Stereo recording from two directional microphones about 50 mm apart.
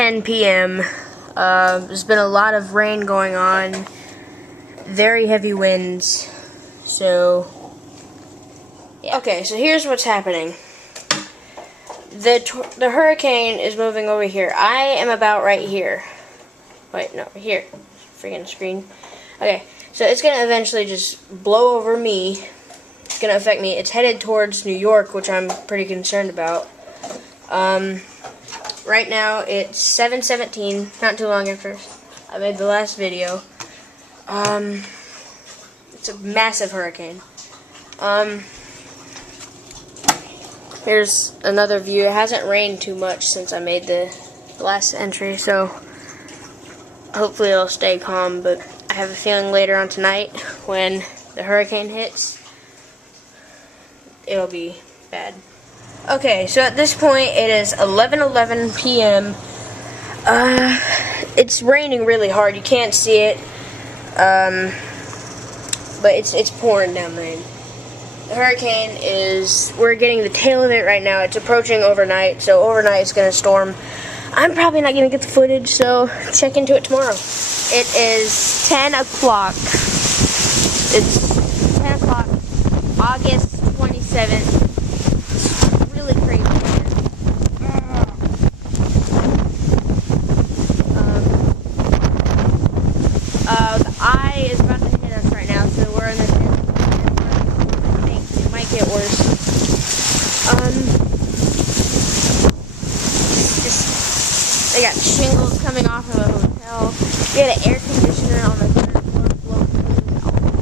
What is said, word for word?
ten p m Uh, there's been a lot of rain going on, very heavy winds, so, yeah. Okay, so here's what's happening. The, the hurricane is moving over here. I am about right here. Wait, no, here. Freaking screen. Okay, so it's going to eventually just blow over me. It's going to affect me. It's headed towards New York, which I'm pretty concerned about. Um... Right now, it's seven seventeen, not too long after I made the last video. Um, it's a massive hurricane. Um, here's another view. It hasn't rained too much since I made the last entry, so hopefully it'll stay calm, but I have a feeling later on tonight, when the hurricane hits, it'll be bad. Okay, so at this point, it is eleven eleven p m Uh, it's raining really hard. You can't see it, um, but it's it's pouring down rain. The hurricane is, we're getting the tail of it right now. It's approaching overnight, so overnight it's going to storm. I'm probably not going to get the footage, so check into it tomorrow. It is ten o'clock. It's ten o'clock, August twenty-seventh. Really crazy, man. Um, uh, the eye is about to hit us right now, so we're in the I think it might get worse. Um, just, they got shingles coming off of a hotel. We had an air conditioner on the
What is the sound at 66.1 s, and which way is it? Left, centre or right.
A woman's voice, right.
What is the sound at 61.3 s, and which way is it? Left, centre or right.
Speech, right.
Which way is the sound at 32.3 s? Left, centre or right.
Centre.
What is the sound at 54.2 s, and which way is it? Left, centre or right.
Speech, centre.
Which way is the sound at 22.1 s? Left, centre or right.
Right.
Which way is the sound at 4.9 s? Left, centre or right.
Right.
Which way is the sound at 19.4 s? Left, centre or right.
Right.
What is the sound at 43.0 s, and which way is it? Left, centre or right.
Speech, right.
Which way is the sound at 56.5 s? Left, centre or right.
Right.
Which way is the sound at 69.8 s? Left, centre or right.
Right.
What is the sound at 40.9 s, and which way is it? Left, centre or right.
A woman's voice, right.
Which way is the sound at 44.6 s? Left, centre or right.
Right.